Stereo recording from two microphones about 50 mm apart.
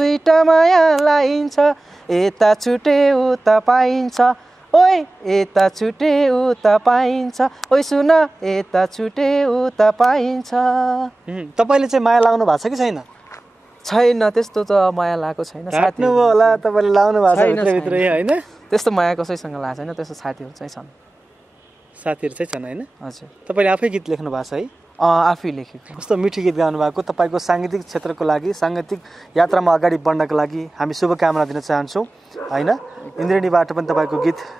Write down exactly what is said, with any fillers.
दुईटा माया लाइन्छ यता छुटे उता पाइन्छ ओइ यता छुटे उता पाइन्छ ओइ सुन यता छुटे उता पाइन्छ। तपाईले चाहिँ माया लाउनु भएको छ कि छैन? छैन त्यस्तो त माया लागेको छैन। साथी होला तपाईले लाउनु भएको छ भित्र भित्र हैन? त्यस्तो माया कसैसँग लागेको छैन। त्यस्तो साथीहरु चाहिँ छन्। साथीहरु चाहिँ छन् हैन? हजुर। तपाईले आफै गीत लेख्नु भएको छ है? अ आफै लेखेको। कस्तो मिठी गीत गाउनु भएको। तपाईको सांगीतिक क्षेत्रको लागि सांगीतिक यात्रामा अगाडि बढ्नको लागि हामी शुभकामना दिन चाहन्छौं हैन? इन्द्रेणीबाट पनि तपाईको गीत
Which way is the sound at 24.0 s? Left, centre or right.
Centre.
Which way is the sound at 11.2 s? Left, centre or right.
Centre.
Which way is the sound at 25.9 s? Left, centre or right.
Centre.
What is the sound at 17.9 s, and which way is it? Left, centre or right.
Speech, right.